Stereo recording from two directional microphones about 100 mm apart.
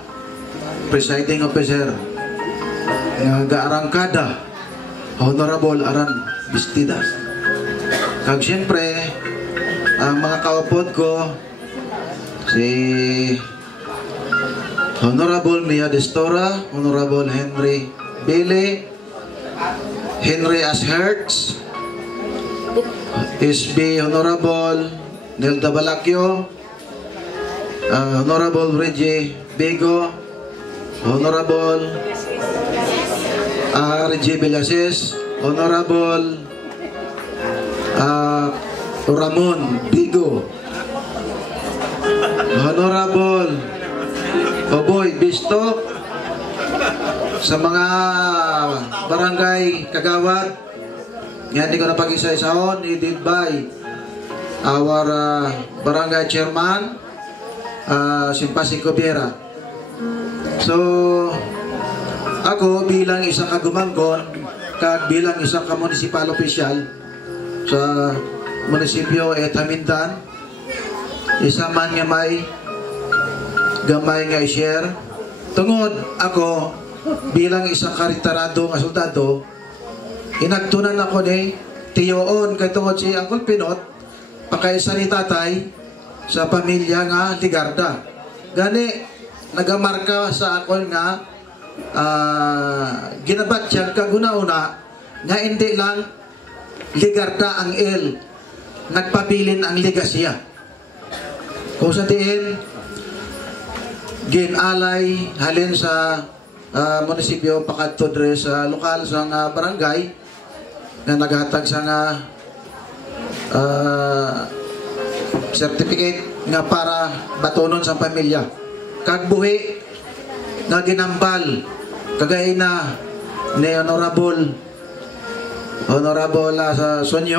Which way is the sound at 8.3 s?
15° left (ahead or behind).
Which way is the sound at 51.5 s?
25° right (ahead or behind).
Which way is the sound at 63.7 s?
15° left (ahead or behind).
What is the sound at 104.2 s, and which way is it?
Speech, 20° left (ahead or behind).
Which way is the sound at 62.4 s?
20° left (ahead or behind).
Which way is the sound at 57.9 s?
20° left (ahead or behind).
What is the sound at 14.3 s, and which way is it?
Music, centre (ahead or behind).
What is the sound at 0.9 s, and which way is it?
Speech, 15° left (ahead or behind).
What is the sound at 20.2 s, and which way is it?
Speech, centre (ahead or behind).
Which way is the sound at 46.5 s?
10° right (ahead or behind).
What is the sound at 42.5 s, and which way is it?
Music, 5° right (ahead or behind).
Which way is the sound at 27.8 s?
Centre (ahead or behind).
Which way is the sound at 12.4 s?
10° left (ahead or behind).